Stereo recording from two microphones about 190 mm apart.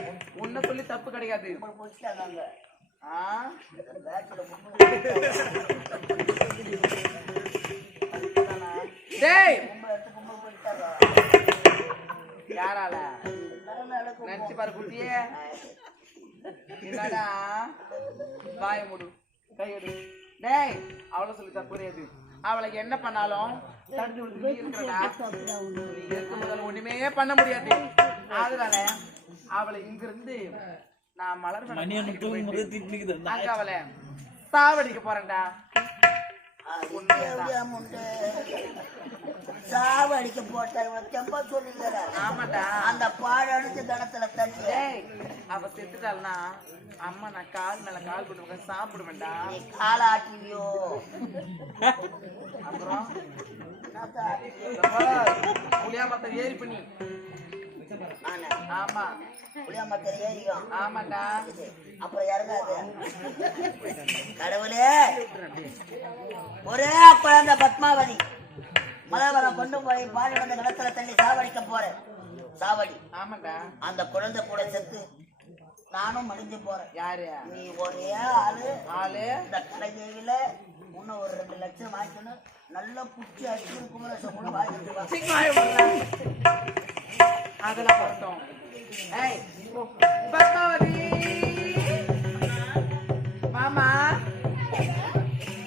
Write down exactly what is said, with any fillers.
உன்ன சொல்லி தப்பு கிடையாது. யாரால நினைச்சு பாரு குட்டியே. என்னடா வாய மூடு கையெடு. டேய் அவளை சொல்லி தப்பு கிடையாது. அவளுக்கு என்ன பண்ணாலும் தடுத்து விடுத்து நீ இருக்கிறடா. நீ இருக்கும் போதாலும் ஒண்ணுமே பண்ண முடியாது. அதனால அவளை இங்கிருந்து நான் மலர் அங்க அவளை சாவடிக்க போறேன்டா. சாவடிக்க போட்டா சொல்லி ஆமாடா. அந்த பாழடிச்ச கணத்துல தண்ணி அவ செத்துட்டாள்னா அம்மா நான் கால் மேல கால் போட்டு சாப்பிடுவேன்டா. கால ஆட்டியோ அப்புறம் புளியா மத்த ஏறி பண்ணி. ஆமா புளியா மத்த ஏறிக்கும். ஆமாண்டா அப்புறம் இறங்காது. கடவுளே ஒரே குழந்தை பத்மாவதி மலவரம் கொண்டு போய் பாடி வந்த நிலத்துல தண்ணி சாவடிக்க போறேன். சாவடி. ஆமாண்டா அந்த குழந்தை கூட செத்து நானும் மடிஞ்சு போறேன். யாரு நீ? ஒரே ஆளு ஆளு இந்த கலைதேவில இன்னும் ஒரு ரெண்டு லட்சம் வாங்கிக்கணும். நல்ல புத்தி அடிச்சு குமரேசம் கூட வாங்கிட்டு அதெல்லாம் பார்த்தோம். பத்மாவதி மாமா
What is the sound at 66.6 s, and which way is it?
A man's voice, 10° left (ahead or behind).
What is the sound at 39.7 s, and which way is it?
A woman's voice, 5° left (ahead or behind).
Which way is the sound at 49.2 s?
5° left (ahead or behind).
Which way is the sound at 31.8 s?
35° left (ahead or behind).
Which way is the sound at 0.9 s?
Centre (ahead or behind).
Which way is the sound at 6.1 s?
30° left (ahead or behind).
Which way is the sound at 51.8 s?
35° left (ahead or behind).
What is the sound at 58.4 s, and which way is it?
Music, centre (ahead or behind).